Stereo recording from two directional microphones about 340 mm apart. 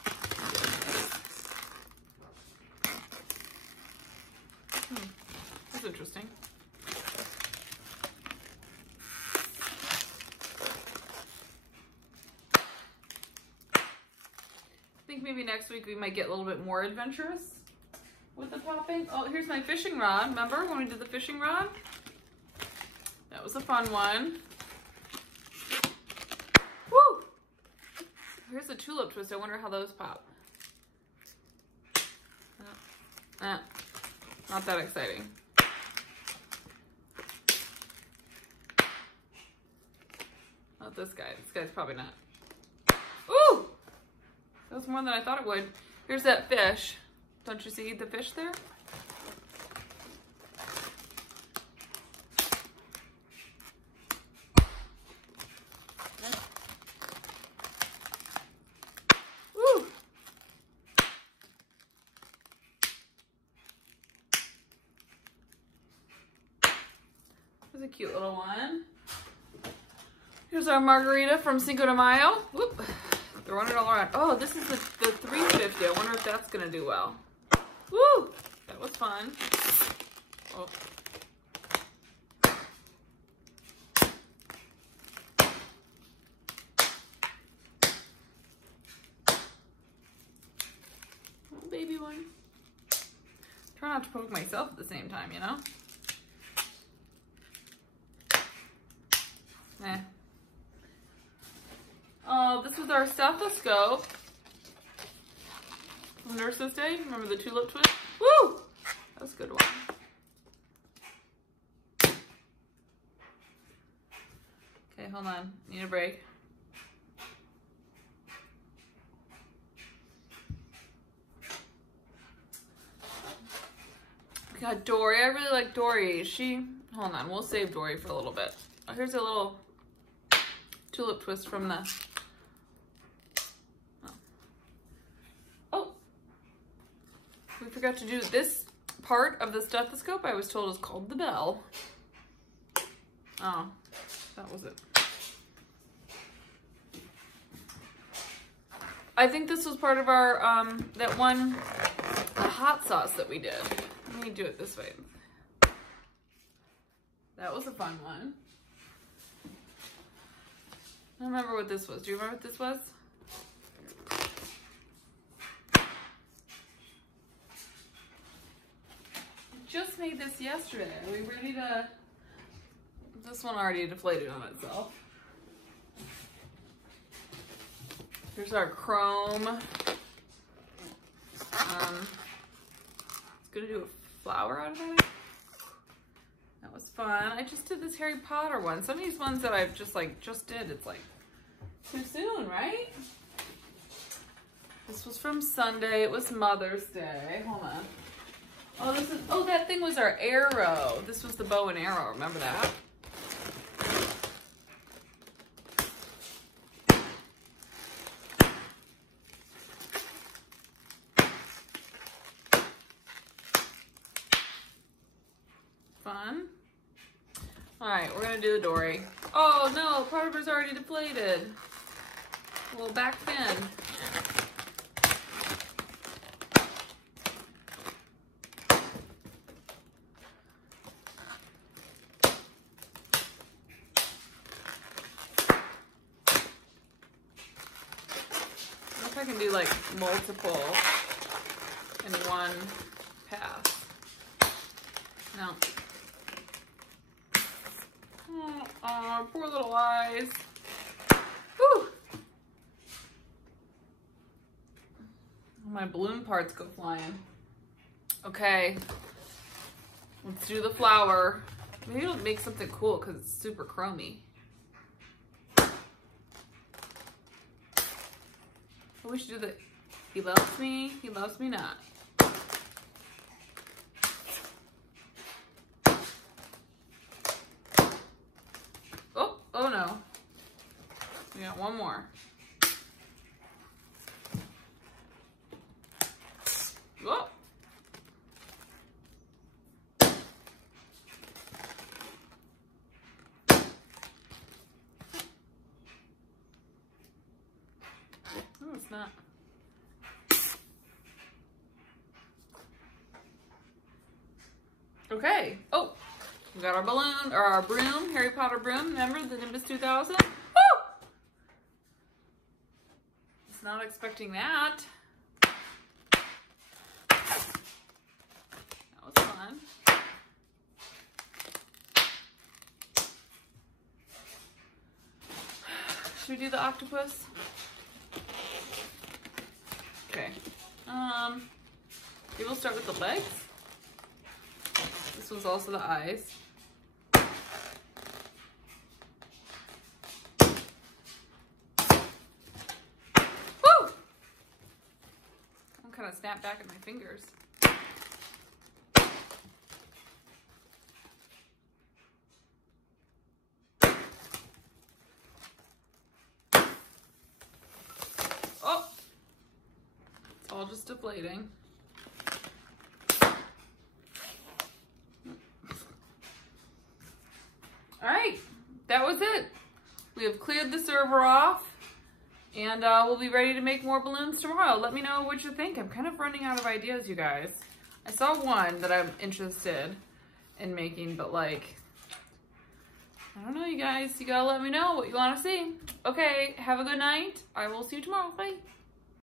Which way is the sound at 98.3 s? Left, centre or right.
Centre.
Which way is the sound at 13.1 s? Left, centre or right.
Centre.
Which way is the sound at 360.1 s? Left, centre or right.
Centre.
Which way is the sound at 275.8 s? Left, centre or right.
Centre.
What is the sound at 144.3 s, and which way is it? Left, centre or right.
Whip, centre.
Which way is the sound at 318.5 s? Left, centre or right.
Centre.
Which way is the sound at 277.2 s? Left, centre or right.
Centre.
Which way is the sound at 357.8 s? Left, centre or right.
Centre.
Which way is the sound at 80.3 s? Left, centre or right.
Centre.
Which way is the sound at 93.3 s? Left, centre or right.
Centre.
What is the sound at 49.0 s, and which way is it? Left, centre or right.
Typewriter, centre.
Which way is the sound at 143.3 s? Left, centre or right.
Centre.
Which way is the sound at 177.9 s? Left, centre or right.
Centre.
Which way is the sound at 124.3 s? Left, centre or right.
Centre.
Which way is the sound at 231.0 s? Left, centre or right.
Centre.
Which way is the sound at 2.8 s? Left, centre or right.
Centre.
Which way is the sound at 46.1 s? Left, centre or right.
Centre.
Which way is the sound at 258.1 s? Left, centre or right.
Centre.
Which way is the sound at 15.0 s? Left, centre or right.
Centre.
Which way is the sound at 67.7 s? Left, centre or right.
Centre.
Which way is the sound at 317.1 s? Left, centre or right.
Centre.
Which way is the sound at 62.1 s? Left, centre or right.
Centre.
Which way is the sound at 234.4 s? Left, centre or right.
Centre.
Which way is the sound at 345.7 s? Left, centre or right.
Centre.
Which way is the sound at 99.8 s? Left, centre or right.
Centre.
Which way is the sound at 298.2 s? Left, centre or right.
Centre.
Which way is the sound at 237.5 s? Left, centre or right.
Centre.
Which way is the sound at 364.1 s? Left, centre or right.
Centre.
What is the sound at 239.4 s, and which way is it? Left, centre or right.
Crumpling, centre.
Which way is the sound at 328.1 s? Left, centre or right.
Centre.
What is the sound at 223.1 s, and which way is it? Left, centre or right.
Crumpling, centre.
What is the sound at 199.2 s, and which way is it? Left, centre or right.
Speech, centre.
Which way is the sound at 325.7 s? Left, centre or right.
Centre.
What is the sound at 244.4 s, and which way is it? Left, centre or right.
Computer keyboard, centre.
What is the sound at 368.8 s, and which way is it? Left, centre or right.
A woman's voice, centre.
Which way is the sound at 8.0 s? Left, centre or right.
Centre.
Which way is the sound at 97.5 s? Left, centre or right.
Centre.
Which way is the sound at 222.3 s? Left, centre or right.
Centre.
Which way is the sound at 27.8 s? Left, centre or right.
Centre.